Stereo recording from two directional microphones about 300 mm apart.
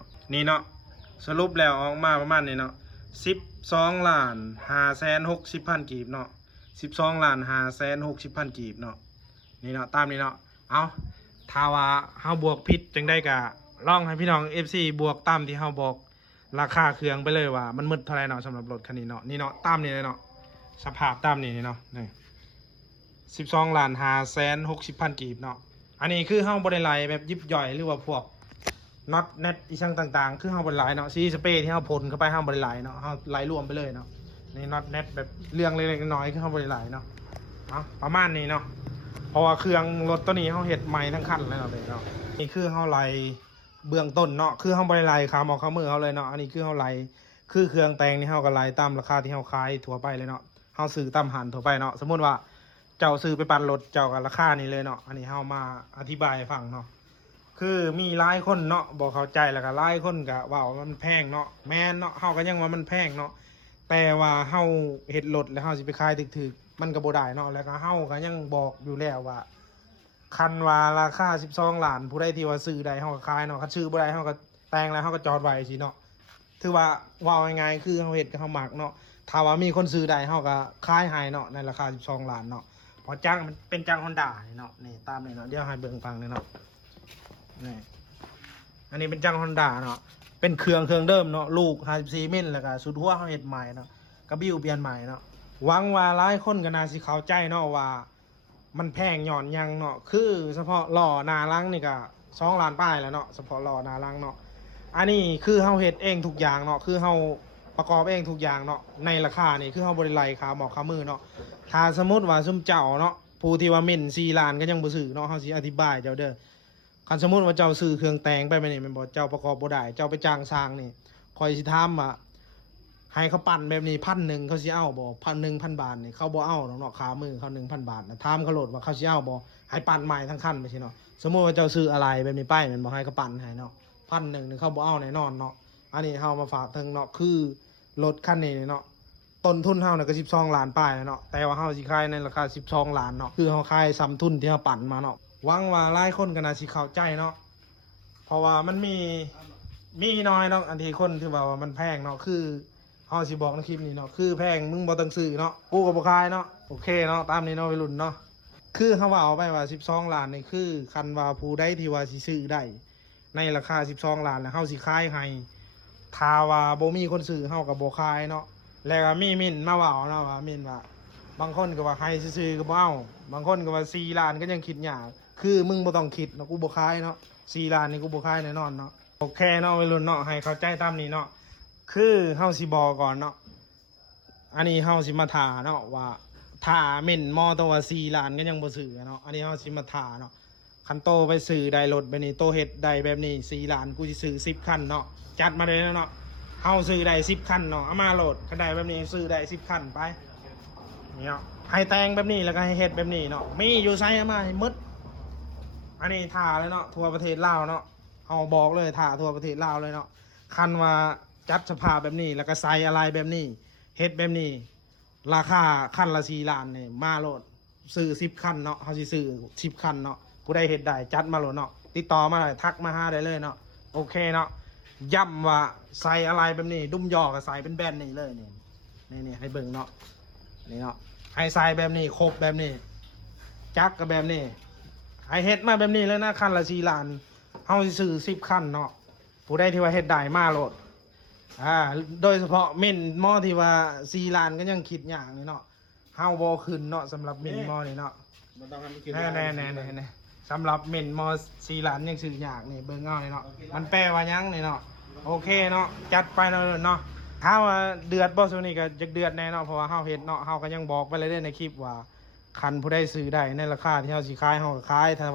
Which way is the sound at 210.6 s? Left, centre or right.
Left.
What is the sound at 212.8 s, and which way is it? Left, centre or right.
A man's voice, centre.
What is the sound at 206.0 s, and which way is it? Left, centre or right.
A man's voice, centre.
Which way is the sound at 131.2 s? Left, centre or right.
Left.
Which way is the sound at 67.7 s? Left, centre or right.
Centre.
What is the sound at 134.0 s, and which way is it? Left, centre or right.
A man's voice, left.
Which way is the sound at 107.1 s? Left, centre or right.
Left.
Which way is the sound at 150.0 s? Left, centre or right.
Centre.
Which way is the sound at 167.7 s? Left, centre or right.
Left.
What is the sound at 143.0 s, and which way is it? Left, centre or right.
A man's voice, left.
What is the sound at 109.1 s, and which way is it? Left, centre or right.
Speech, left.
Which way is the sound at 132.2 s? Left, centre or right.
Centre.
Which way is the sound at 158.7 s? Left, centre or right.
Left.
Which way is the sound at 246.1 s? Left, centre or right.
Centre.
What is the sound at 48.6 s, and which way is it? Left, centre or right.
Speech, left.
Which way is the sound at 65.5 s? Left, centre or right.
Left.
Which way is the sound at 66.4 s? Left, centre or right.
Left.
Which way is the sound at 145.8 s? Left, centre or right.
Centre.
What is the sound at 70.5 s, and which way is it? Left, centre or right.
Speech, centre.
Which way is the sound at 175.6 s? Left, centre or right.
Left.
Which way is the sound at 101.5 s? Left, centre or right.
Left.